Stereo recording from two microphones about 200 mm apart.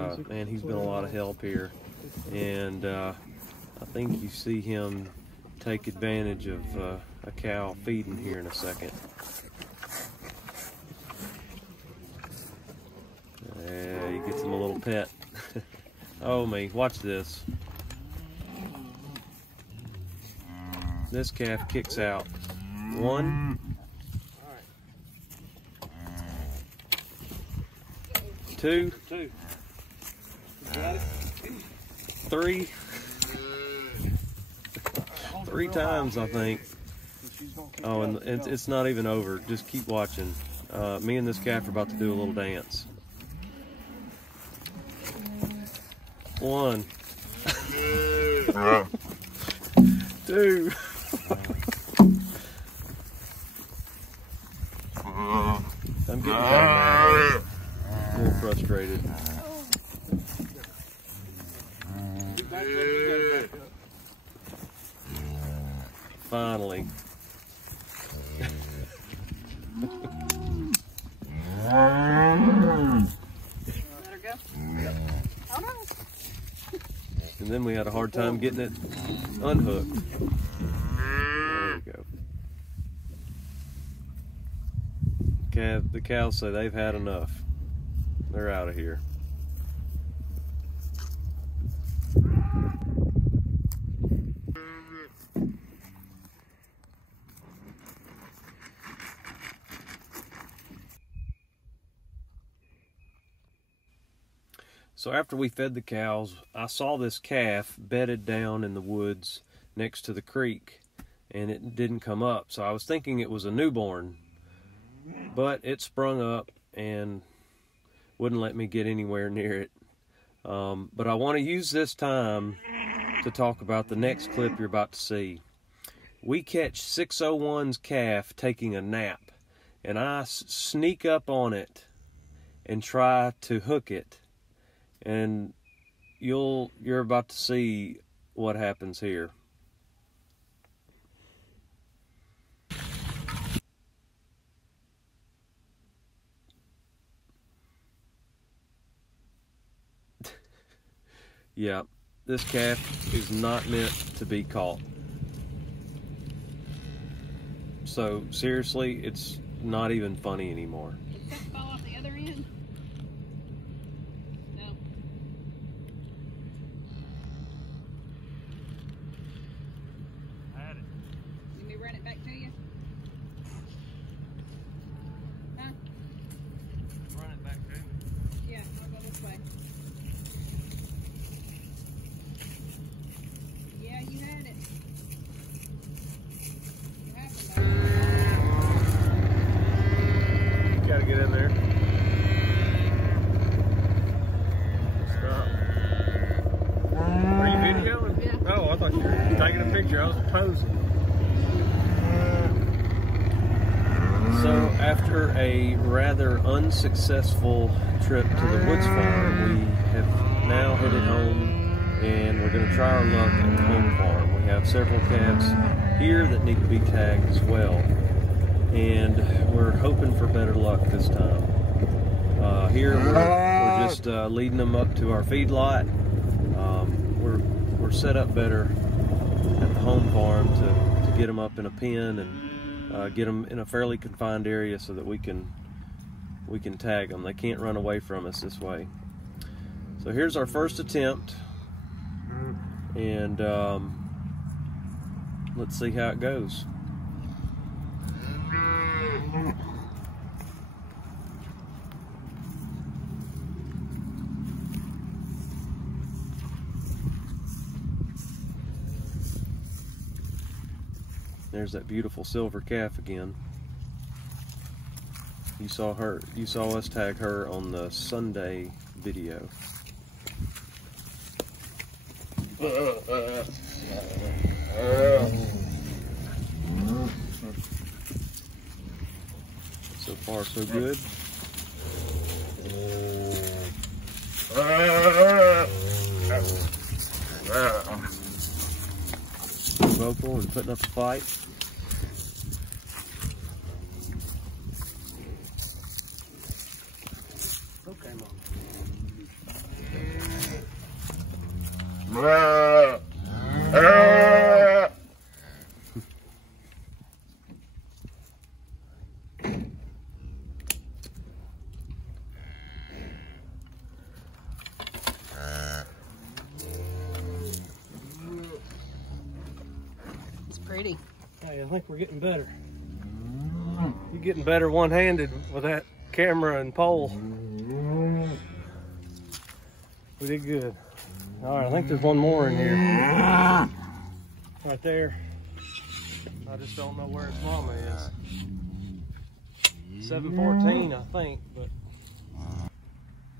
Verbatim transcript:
Uh, man, he's been a lot of help here, and uh, I think you see him take advantage of uh, a cow feeding here in a second. Yeah, he gets him a little pet. Oh me, watch this. This calf kicks out. One, two, three, three times I think. Oh, and it's not even over. Just keep watching. Uh, me and this calf are about to do a little dance. One, two, I'm getting kind of a little frustrated. Finally. And then we had a hard time getting it unhooked. There we go. Calf, the cows say they've had enough. They're out of here. So after we fed the cows, I saw this calf bedded down in the woods next to the creek, and it didn't come up. So I was thinking it was a newborn, but it sprung up and wouldn't let me get anywhere near it. Um, but I want to use this time to talk about the next clip you're about to see. We catch six oh one's calf taking a nap, and I sneak up on it and try to hook it. And you'll you're about to see what happens here. Yeah, this calf is not meant to be caught. So seriously, it's not even funny anymore. Did it fall off the other end? Run it back to me. Yeah, I'll go this way. Yeah, you had it. You have it. You gotta get in there. Stop. Are you videoing? Yeah. Oh, I thought you were taking a picture. I was posing. So after a rather unsuccessful trip to the Woods Farm, we have now headed home and we're going to try our luck at the home farm. We have several calves here that need to be tagged as well, and we're hoping for better luck this time. Uh, here we're, we're just uh, leading them up to our feed lot. Um, we're, we're set up better at the home farm to, to get them up in a pen and Uh, get them in a fairly confined area so that we can we can tag them. They can't run away from us this way. So here's our first attempt, and um, let's see how it goes. There's that beautiful silver calf again. You saw her, you saw us tag her on the Sunday video. So far, so good. Vocal and putting up a fight. Okay, Mom. Pretty. Hey, I think we're getting better. You're getting better one-handed with that camera and pole. We did good. All right, I think there's one more in here. Right there. I just don't know where its mama is. seven fourteen, I think, but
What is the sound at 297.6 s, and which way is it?
Speech, 15° right (ahead or behind).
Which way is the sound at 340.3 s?
45° right (ahead or behind).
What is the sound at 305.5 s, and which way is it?
Livestock, centre (ahead or behind).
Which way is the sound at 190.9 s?
20° right (ahead or behind).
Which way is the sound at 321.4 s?
35° right (ahead or behind).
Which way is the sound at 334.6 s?
40° right (ahead or behind).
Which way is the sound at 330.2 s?
10° left (ahead or behind).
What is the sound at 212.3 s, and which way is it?
Speech, 50° right (ahead or behind).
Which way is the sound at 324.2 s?
Centre (ahead or behind).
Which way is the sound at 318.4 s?
50° left (ahead or behind).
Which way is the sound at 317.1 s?
30° left (ahead or behind).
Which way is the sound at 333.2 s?
30° left (ahead or behind).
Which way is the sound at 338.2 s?
25° right (ahead or behind).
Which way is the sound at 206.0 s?
Centre (ahead or behind).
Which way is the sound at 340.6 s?
20° right (ahead or behind).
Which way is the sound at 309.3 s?
50° left (ahead or behind).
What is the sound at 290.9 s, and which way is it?
Speech, centre (ahead or behind).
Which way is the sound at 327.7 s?
45° left (ahead or behind).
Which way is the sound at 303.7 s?
Centre (ahead or behind).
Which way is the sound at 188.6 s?
Centre (ahead or behind).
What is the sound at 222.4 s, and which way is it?
Moo, centre (ahead or behind).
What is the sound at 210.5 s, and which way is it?
Speech, 30° right (ahead or behind).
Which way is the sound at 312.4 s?
55° left (ahead or behind).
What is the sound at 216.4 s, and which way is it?
Moo, centre (ahead or behind).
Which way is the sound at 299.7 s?
50° left (ahead or behind).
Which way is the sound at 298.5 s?
50° left (ahead or behind).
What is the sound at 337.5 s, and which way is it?
Speech, 25° right (ahead or behind).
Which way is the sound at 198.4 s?
15° right (ahead or behind).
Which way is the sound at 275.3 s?
50° left (ahead or behind).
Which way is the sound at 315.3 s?
5° left (ahead or behind).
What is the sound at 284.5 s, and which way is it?
Sheep, 25° right (ahead or behind).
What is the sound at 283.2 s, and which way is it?
Music, 50° left (ahead or behind).